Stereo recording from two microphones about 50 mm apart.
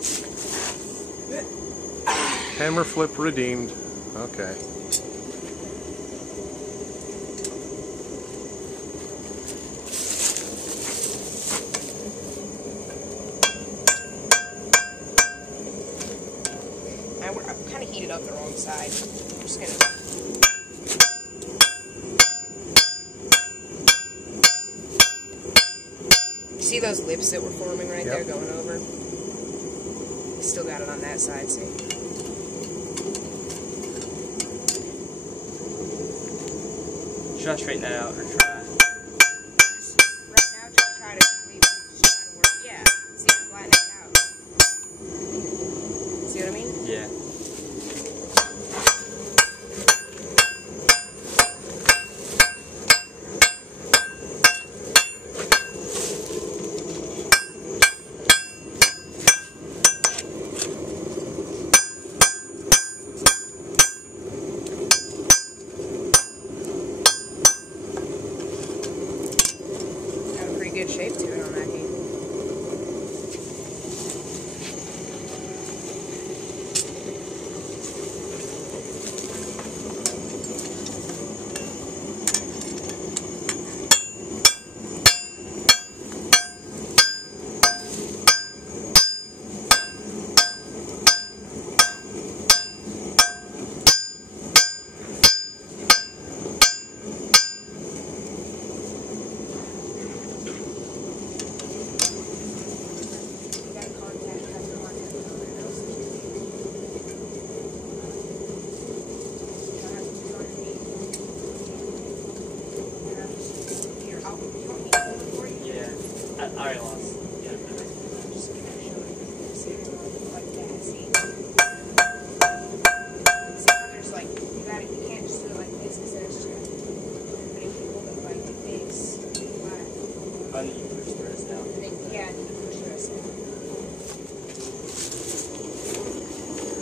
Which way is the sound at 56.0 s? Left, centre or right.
Centre.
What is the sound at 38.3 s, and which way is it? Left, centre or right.
Hammer, centre.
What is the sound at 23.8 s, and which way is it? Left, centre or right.
Hammer, centre.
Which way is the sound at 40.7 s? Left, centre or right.
Centre.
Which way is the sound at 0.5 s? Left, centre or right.
Left.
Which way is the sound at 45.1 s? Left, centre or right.
Left.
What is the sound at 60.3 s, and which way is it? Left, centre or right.
Dishes, right.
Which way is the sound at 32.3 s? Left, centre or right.
Left.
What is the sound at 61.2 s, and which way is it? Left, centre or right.
Hammer, right.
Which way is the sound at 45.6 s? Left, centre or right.
Left.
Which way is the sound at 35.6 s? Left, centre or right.
Left.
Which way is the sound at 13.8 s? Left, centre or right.
Centre.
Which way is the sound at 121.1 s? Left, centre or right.
Centre.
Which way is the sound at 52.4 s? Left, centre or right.
Centre.